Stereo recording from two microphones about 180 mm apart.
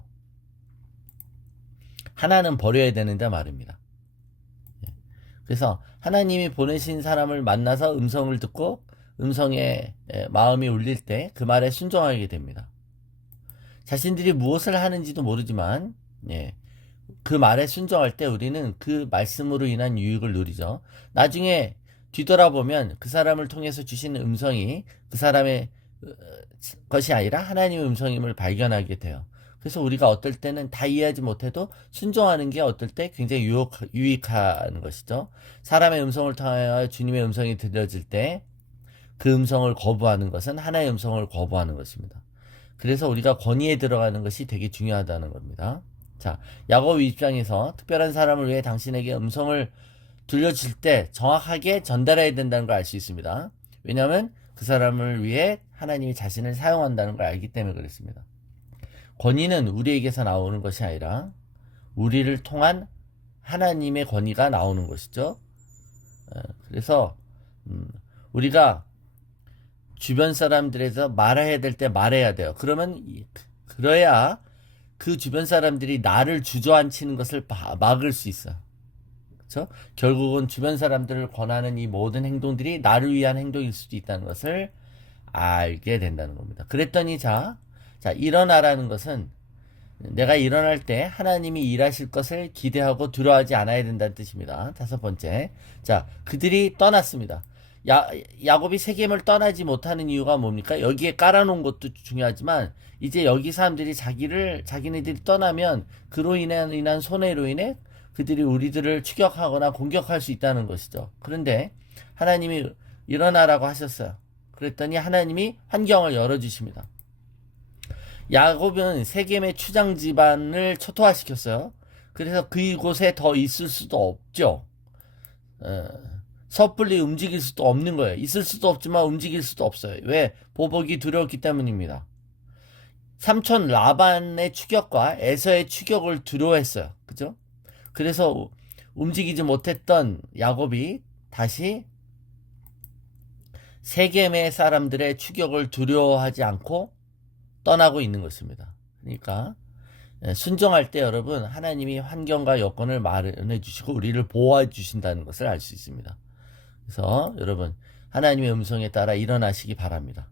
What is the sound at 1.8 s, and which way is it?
Speech, 45° left (ahead or behind).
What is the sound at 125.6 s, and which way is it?
Speech, 50° left (ahead or behind).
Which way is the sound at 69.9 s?
45° left (ahead or behind).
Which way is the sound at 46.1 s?
45° left (ahead or behind).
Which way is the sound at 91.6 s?
40° left (ahead or behind).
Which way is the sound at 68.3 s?
45° left (ahead or behind).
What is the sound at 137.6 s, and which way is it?
Speech, 45° left (ahead or behind).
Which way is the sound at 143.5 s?
45° left (ahead or behind).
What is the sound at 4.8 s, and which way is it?
Speech, 50° left (ahead or behind).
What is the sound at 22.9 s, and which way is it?
Speech, 45° left (ahead or behind).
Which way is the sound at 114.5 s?
45° left (ahead or behind).